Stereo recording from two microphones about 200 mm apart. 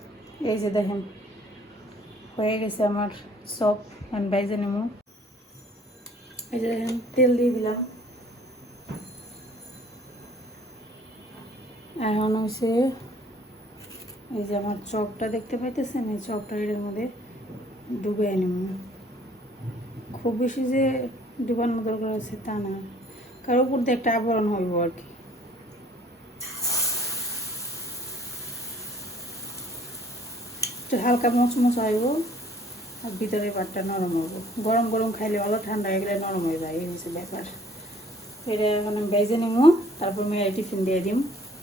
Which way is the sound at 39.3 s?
15° left (ahead or behind).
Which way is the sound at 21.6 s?
35° left (ahead or behind).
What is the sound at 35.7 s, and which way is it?
A woman's voice, 35° left (ahead or behind).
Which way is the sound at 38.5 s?
30° left (ahead or behind).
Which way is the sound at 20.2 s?
40° left (ahead or behind).